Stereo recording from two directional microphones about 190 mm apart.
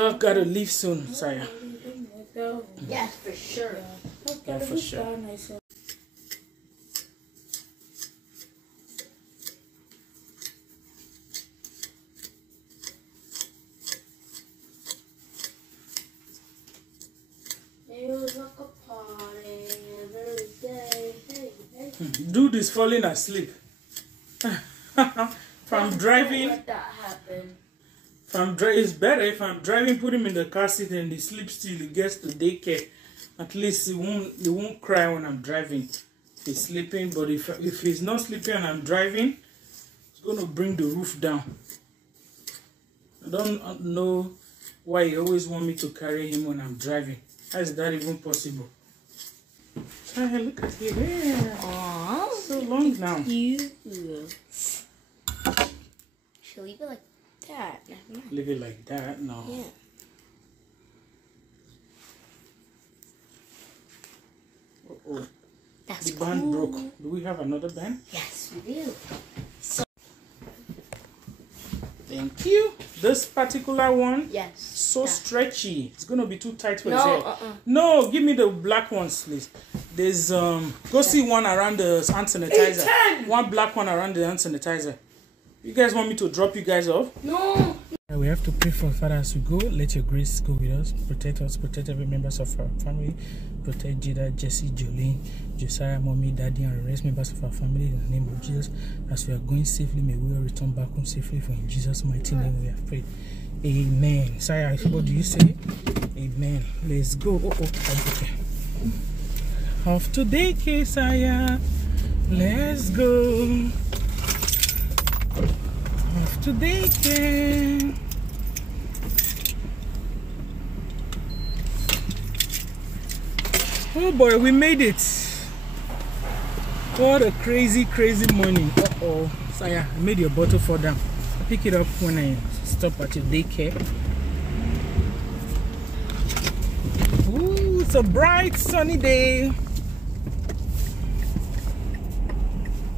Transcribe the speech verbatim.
I've got to leave soon, Saya. Yes, for sure. Yeah, for sure. It was like a party every day. Hey, hey. Dude is falling asleep. From driving. Let that happen. From dri it's better if I'm driving, put him in the car seat and he sleeps till he gets to daycare. At least he won't he won't cry when I'm driving. He's sleeping, but if if he's not sleeping and I'm driving, it's gonna bring the roof down. I don't know why he always want me to carry him when I'm driving. How is that even possible? So look at your hair. Aww, so long now. Cute. Should leave it like that. Leave it like that? No. Yeah. Uh oh. That's the cool. band broke. Do we have another band? Yes, we do. So thank you. This particular one, yes, so yeah. stretchy. It's gonna be too tight for no, his head. Uh-uh. No, give me the black ones, please. There's um. Go yes. see one around the hand sanitizer. One black one around the hand sanitizer. You guys want me to drop you guys off? No. We have to pray for Father as we go. Let your grace go with us. Protect us. Protect every members of our family. Protect Jada, Jesse, Jolene, Josiah, Mommy, Daddy, and the rest members of our family in the name of Jesus. As we are going safely, may we all return back home safely. For in Jesus' mighty name we have prayed. Amen. Saya, what do you say? Amen. Let's go. Oh, oh, okay. Off to daycare, Saya. Let's go. Off to daycare. Oh boy, we made it. What a crazy, crazy morning. Uh oh. Saya, I made your bottle fall down. Pick it up when I stop at your daycare. Ooh, it's a bright, sunny day.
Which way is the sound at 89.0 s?
10° left (ahead or behind).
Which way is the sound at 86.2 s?
Centre (ahead or behind).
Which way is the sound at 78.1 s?
10° left (ahead or behind).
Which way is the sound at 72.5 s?
15° left (ahead or behind).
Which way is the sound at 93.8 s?
5° left (ahead or behind).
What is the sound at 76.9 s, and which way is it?
Speech, 25° left (ahead or behind).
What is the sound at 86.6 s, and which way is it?
Speech, 10° left (ahead or behind).